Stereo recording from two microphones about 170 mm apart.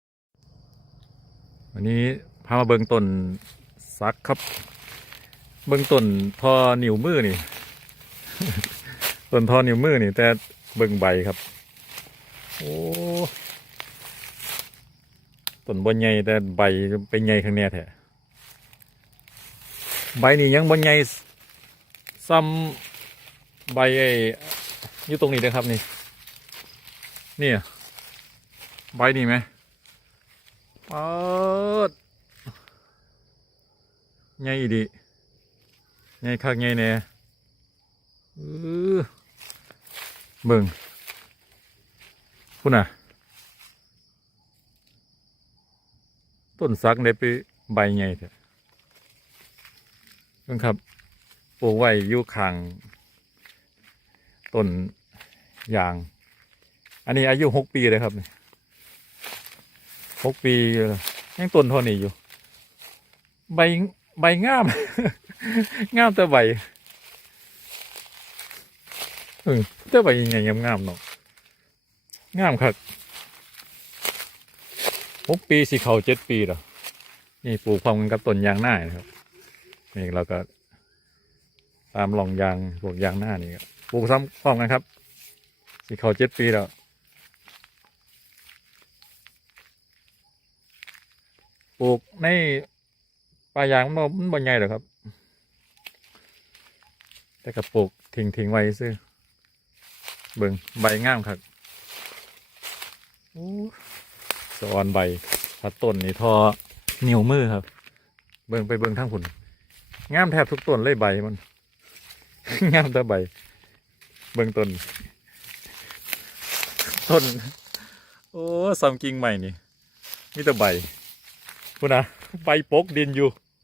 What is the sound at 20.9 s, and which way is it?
Speech, 15° left (ahead or behind).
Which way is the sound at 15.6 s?
5° left (ahead or behind).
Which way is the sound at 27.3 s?
Centre (ahead or behind).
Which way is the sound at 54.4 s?
20° left (ahead or behind).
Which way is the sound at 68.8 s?
10° right (ahead or behind).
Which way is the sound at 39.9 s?
5° right (ahead or behind).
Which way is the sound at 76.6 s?
15° right (ahead or behind).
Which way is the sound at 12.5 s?
5° right (ahead or behind).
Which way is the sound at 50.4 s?
30° left (ahead or behind).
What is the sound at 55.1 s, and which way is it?
Walk, centre (ahead or behind).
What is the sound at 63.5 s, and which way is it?
Speech, 10° left (ahead or behind).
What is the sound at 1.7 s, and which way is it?
Speech, 5° left (ahead or behind).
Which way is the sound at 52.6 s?
5° left (ahead or behind).